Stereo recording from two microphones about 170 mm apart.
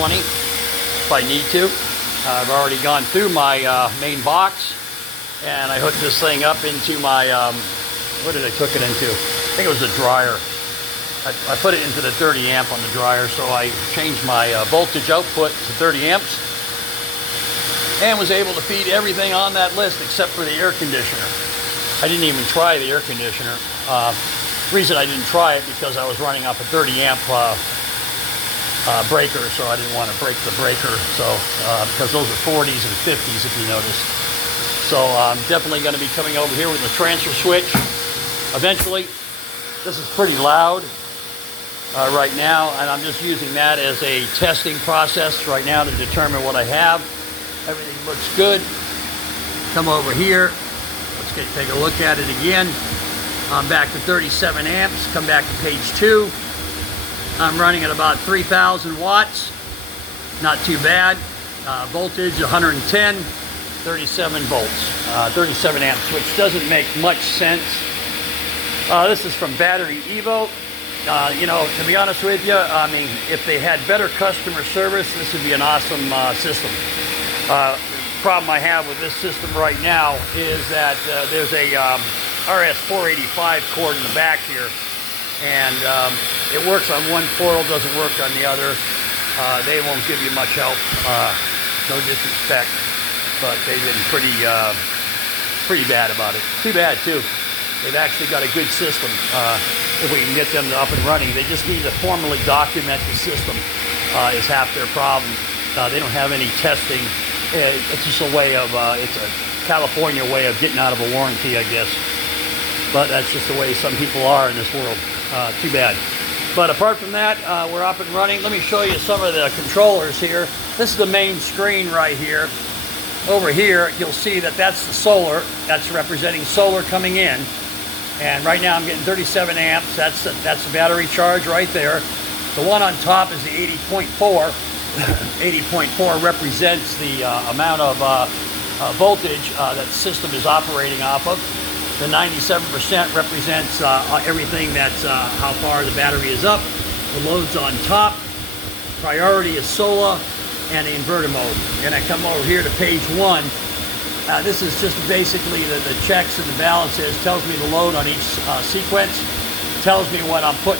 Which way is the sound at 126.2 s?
15° right (ahead or behind).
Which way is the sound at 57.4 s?
10° right (ahead or behind).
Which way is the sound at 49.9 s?
15° right (ahead or behind).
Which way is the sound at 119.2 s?
5° right (ahead or behind).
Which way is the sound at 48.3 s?
15° right (ahead or behind).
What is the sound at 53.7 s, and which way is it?
Speech, 10° right (ahead or behind).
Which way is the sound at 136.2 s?
15° right (ahead or behind).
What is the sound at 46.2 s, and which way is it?
Speech, 30° right (ahead or behind).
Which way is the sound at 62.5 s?
10° right (ahead or behind).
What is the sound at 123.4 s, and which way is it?
Speech, 5° right (ahead or behind).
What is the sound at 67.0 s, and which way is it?
Speech, 30° right (ahead or behind).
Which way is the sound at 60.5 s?
10° right (ahead or behind).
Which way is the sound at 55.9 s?
15° right (ahead or behind).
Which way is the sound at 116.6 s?
15° right (ahead or behind).